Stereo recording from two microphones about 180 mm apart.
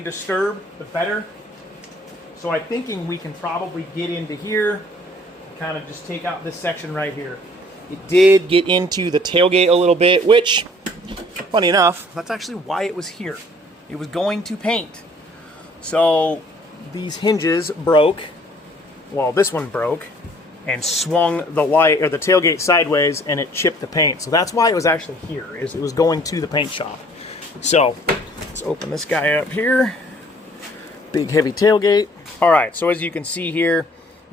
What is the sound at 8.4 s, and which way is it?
Speech, 30° right (ahead or behind).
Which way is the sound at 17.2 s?
20° left (ahead or behind).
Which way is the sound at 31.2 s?
20° left (ahead or behind).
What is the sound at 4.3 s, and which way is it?
Speech, 15° left (ahead or behind).